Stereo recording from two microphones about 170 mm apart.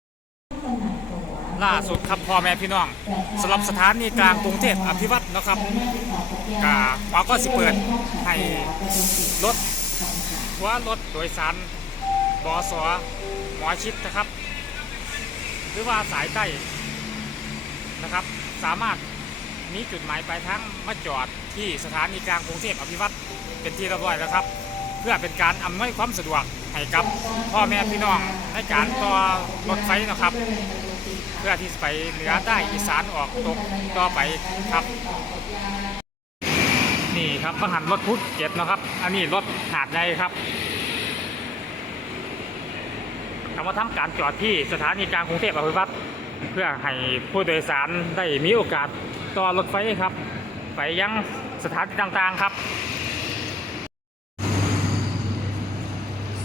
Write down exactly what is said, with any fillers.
ล่าสุดครับพ่อแม่พี่น้องสำหรับสถานีกลางกรุงเทพอภิวัตรนะครับกาปาก็สิเปิดให้รถทัวร์รถโดยสารบส.หมอชิดนะครับหรือว่าสายใต้นะครับสามารถมีจุดหมายปลายทางมาจอดที่สถานีกลางกรุงเทพอภิวัตรเป็นที่เรียบร้อยแล้วครับเพื่อเป็นการอำนวยความสะดวกให้กับพ่อแม่พี่น้องในการต่อรถไฟนะครับเพื่อที่จะไปเหนือใต้อีสานออกตกต่อไปครับนี่ครับบังหันรถพุทธเก็บนะครับอันนี้รถหาดใหญ่ครับเอามาทำการจอดที่สถานีกลางกรุงเทพอภิวัตรเพื่อให้ผู้โดยสารได้มีโอกาสต่อรถไฟครับไปยังสถานีต่างๆครับ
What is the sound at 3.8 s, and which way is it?
Speech, 10° left (ahead or behind).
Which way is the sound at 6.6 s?
15° left (ahead or behind).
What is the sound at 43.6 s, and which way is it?
Speech, 5° left (ahead or behind).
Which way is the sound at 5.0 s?
30° left (ahead or behind).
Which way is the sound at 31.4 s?
Centre (ahead or behind).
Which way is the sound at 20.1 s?
Centre (ahead or behind).